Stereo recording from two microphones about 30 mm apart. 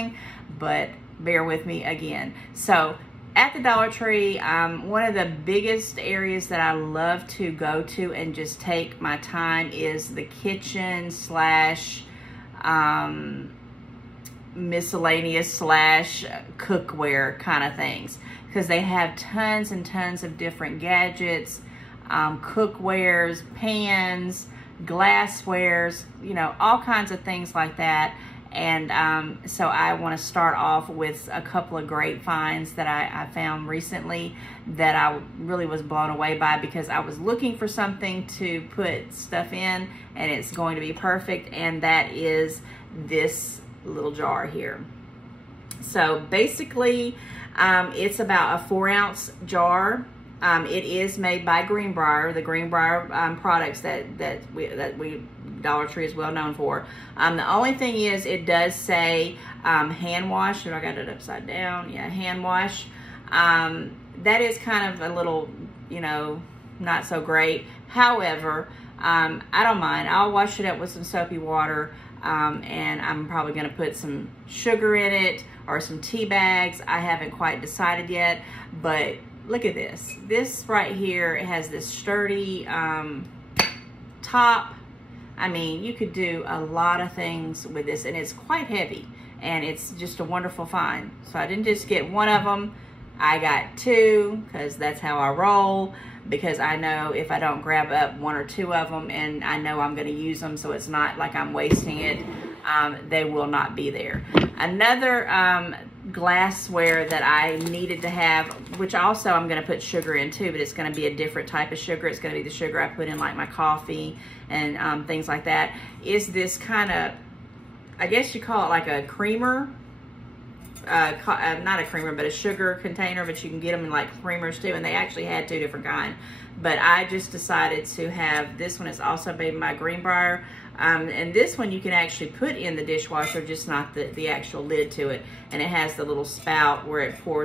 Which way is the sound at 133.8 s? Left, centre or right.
Left.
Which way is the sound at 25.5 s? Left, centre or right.
Left.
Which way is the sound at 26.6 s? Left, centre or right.
Left.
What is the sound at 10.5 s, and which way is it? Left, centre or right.
Speech, left.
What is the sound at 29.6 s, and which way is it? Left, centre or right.
A man's voice, left.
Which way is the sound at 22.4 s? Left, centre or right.
Left.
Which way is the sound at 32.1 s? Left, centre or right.
Left.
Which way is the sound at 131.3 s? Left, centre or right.
Left.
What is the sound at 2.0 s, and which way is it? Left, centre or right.
A woman's voice, left.